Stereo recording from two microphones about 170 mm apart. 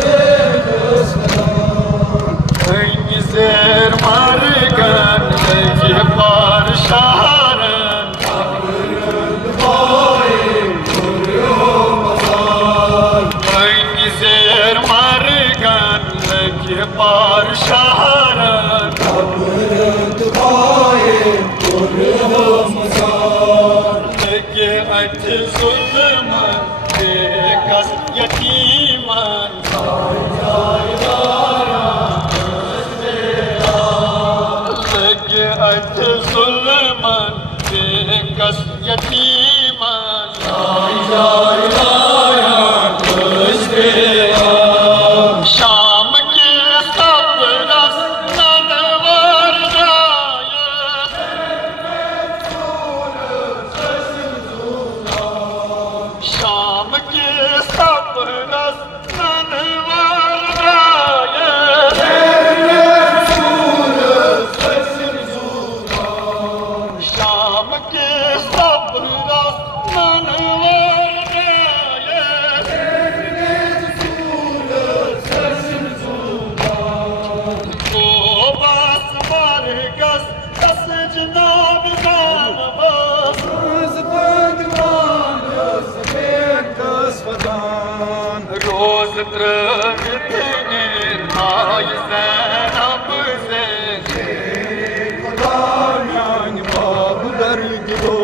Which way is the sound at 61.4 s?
10° left (ahead or behind).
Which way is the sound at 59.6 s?
5° right (ahead or behind).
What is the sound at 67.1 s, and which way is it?
Music, 15° left (ahead or behind).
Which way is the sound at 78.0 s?
65° left (ahead or behind).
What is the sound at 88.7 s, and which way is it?
Music, 10° left (ahead or behind).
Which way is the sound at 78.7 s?
60° left (ahead or behind).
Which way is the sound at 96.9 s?
25° left (ahead or behind).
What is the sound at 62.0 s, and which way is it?
Choir, 5° left (ahead or behind).